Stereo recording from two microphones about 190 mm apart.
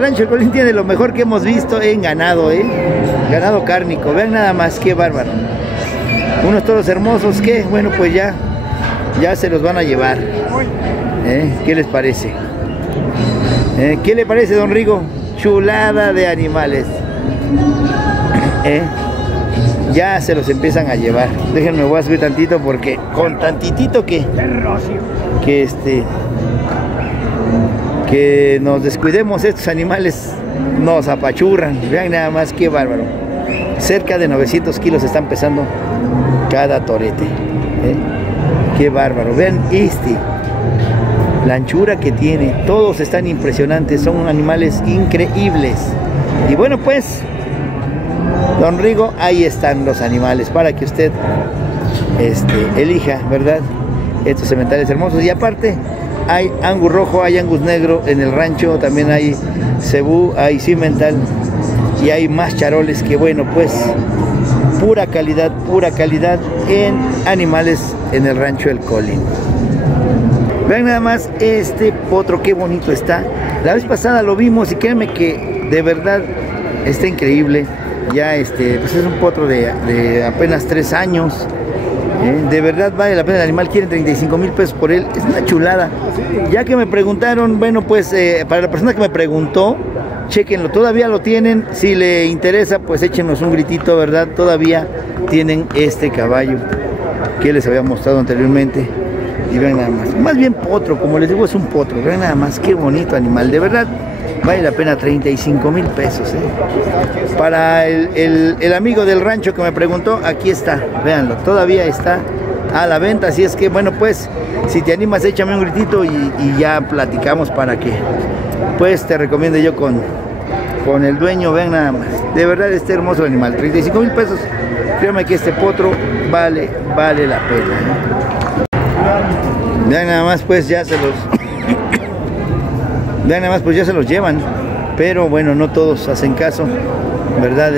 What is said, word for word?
Rancho El Colín tiene lo mejor que hemos visto en ganado, ¿eh? Ganado cárnico. Vean nada más, qué bárbaro. Unos toros hermosos que, bueno, pues ya, ya se los van a llevar. ¿Eh? ¿Qué les parece? ¿Eh? ¿Qué le parece, don Rigo? Chulada de animales. ¿Eh? Ya se los empiezan a llevar. Déjenme, voy a subir tantito porque con tantitito que, que este... que nos descuidemos, estos animales nos apachurran. Vean nada más qué bárbaro. Cerca de novecientos kilos están pesando cada torete. ¿Eh? Qué bárbaro. Vean este, la anchura que tiene. Todos están impresionantes, son animales increíbles. Y bueno, pues, don Rigo, ahí están los animales para que usted este, elija, ¿verdad? Estos sementales hermosos. Y aparte, hay angus rojo, hay angus negro en el rancho, también hay cebú, hay cimental y hay más charoles que, bueno, pues pura calidad, pura calidad en animales en el rancho El Colín. Vean nada más este potro, qué bonito está. La vez pasada lo vimos y créanme que de verdad está increíble. Ya este, pues es un potro de, de apenas tres años. ¿Eh? De verdad vale la pena el animal, quieren treinta y cinco mil pesos por él, es una chulada. Ya que me preguntaron, bueno, pues eh, para la persona que me preguntó, chequenlo, todavía lo tienen. Si le interesa, pues échenos un gritito, ¿verdad? Todavía tienen este caballo que les había mostrado anteriormente. Y vean nada más, más bien potro, como les digo, es un potro. Vean nada más, qué bonito animal, de verdad vale la pena treinta y cinco mil pesos. ¿eh? Para el, el, el amigo del rancho que me preguntó, aquí está, véanlo, todavía está a la venta. Así es que, bueno, pues, si te animas, échame un gritito y, y ya platicamos para que, pues, te recomiende yo con, con el dueño. Vean nada más, de verdad este hermoso animal, treinta y cinco mil pesos. Créanme que este potro vale, vale la pena. ¿eh? Vean nada más, pues, ya se los... Vean nada más, pues ya se los llevan, pero bueno, no todos hacen caso, ¿verdad?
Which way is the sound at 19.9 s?
Centre (ahead or behind).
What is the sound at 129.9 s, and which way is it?
Speech, centre (ahead or behind).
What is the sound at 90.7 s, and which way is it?
A man's voice, 5° left (ahead or behind).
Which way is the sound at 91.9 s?
10° left (ahead or behind).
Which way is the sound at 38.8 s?
5° left (ahead or behind).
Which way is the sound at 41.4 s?
Centre (ahead or behind).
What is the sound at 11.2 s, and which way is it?
Speech, 5° left (ahead or behind).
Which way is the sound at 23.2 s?
Centre (ahead or behind).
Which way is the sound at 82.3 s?
Centre (ahead or behind).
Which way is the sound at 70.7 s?
5° left (ahead or behind).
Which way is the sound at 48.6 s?
Centre (ahead or behind).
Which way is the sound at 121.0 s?
Centre (ahead or behind).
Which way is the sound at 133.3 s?
Centre (ahead or behind).